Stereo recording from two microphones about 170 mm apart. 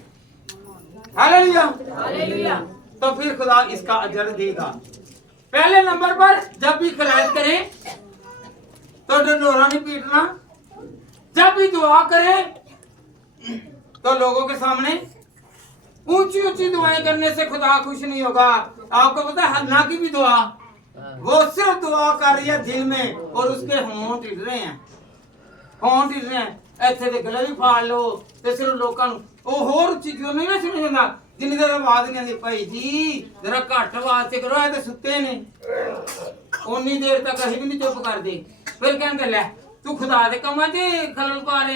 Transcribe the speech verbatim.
Hallelujah hallelujah. तो फिर खुदा इसका अजर देगा। पहले नंबर पर जब भी खिलायत करें तो ढिंढोरा नहीं पीटना, जब भी दुआ करें तो लोगों के सामने ऊंची ऊंची दुआएं करने से खुदा खुश नहीं होगा। आपको पता है हन्ना की भी दुआ, वो सिर्फ दुआ कर रही है दिल में और उसके होंठ हिल रहे हैं, होंठ हिल रहे हैं। ਇੱਥੇ ਦੇ ਗਲੇ ਵੀ ਫਾੜ ਲਓ ਤੇ ਸਿਰਫ ਲੋਕਾਂ ਨੂੰ ਉਹ ਹੋਰ ਉੱਚੀ ਕਿਉਂ ਨਹੀਂ ਨਾ ਸੁਣੀ ਜਾਂਦਾ, ਜਿੰਨੀ ਦੇਰ ਆਵਾਜ਼ ਨਹੀਂ ਆਉਂਦੀ ਭਾਈ ਜੀ ਜਰਾ ਘੱਟ ਆਵਾਜ਼ ਤੇ ਕਰੋ, ਇਹ ਤੇ ਸੁੱਤੇ ਨੇ, ਉਨੀ ਦੇਰ ਤੱਕ ਅਸੀਂ ਵੀ ਨਹੀਂ ਚੁੱਪ ਕਰਦੇ। ਫਿਰ ਕਹਿੰਦੇ ਲੈ ਤੂੰ ਖੁਦਾ ਦੇ ਕੰਮਾਂ 'ਚ ਖਲਲ ਪਾ ਰਿਹਾ।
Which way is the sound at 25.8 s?
10° left (ahead or behind).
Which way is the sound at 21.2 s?
20° left (ahead or behind).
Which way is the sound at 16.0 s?
20° left (ahead or behind).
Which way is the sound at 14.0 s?
20° left (ahead or behind).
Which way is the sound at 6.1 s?
10° left (ahead or behind).